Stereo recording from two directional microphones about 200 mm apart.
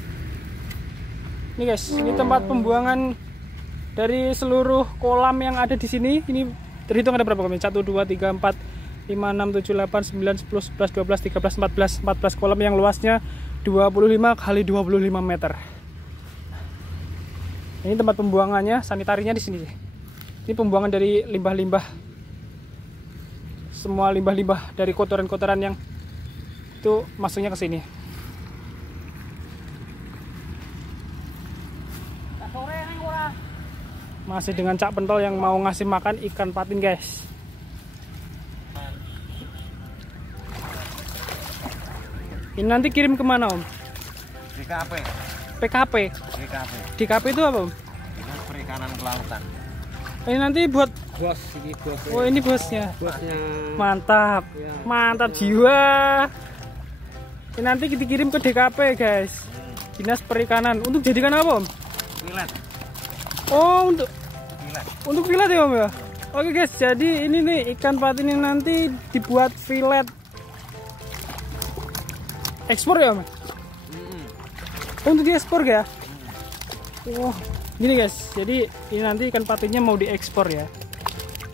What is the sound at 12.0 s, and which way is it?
Speech, 10° left (ahead or behind).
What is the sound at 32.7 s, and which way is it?
Vehicle, 15° left (ahead or behind).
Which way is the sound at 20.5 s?
5° left (ahead or behind).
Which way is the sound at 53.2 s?
50° right (ahead or behind).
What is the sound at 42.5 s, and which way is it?
Speech, 5° left (ahead or behind).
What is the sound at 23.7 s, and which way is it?
Speech, 5° right (ahead or behind).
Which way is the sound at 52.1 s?
5° left (ahead or behind).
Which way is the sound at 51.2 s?
55° right (ahead or behind).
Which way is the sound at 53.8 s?
10° left (ahead or behind).